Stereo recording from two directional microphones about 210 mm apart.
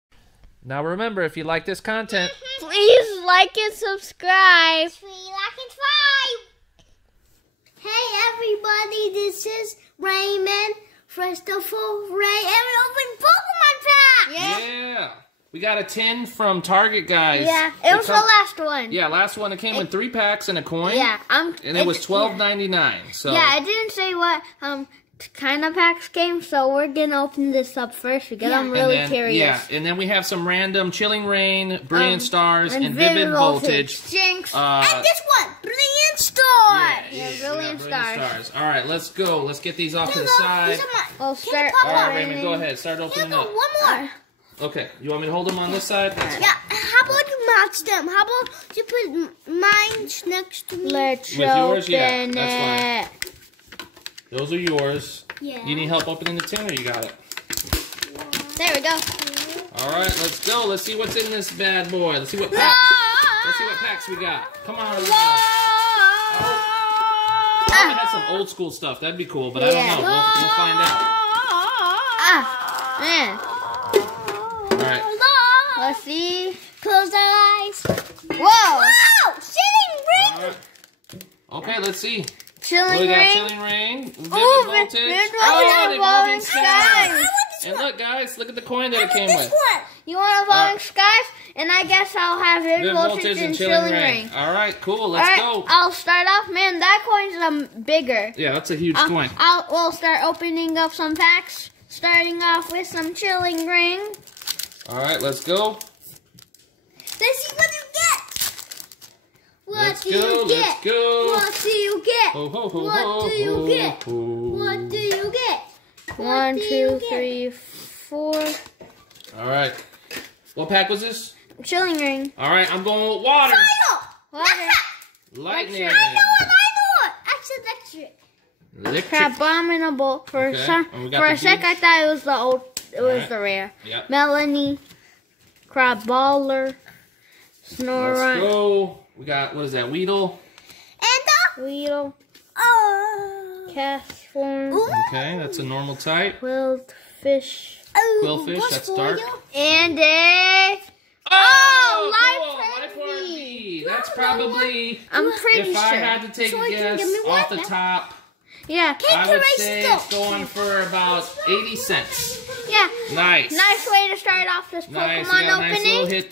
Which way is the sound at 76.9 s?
45° left (ahead or behind).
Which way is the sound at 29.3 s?
30° right (ahead or behind).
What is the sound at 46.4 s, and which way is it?
A child's voice, 50° left (ahead or behind).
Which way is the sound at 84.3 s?
10° left (ahead or behind).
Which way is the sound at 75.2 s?
45° left (ahead or behind).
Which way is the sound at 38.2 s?
45° right (ahead or behind).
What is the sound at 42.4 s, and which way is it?
Speech, 35° right (ahead or behind).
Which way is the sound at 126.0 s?
40° left (ahead or behind).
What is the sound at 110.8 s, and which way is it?
Speech, 40° right (ahead or behind).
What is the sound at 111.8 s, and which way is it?
A child's voice, 40° left (ahead or behind).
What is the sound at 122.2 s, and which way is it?
Speech, 35° right (ahead or behind).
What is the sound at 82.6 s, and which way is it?
A child's voice, 10° left (ahead or behind).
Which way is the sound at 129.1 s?
Centre (ahead or behind).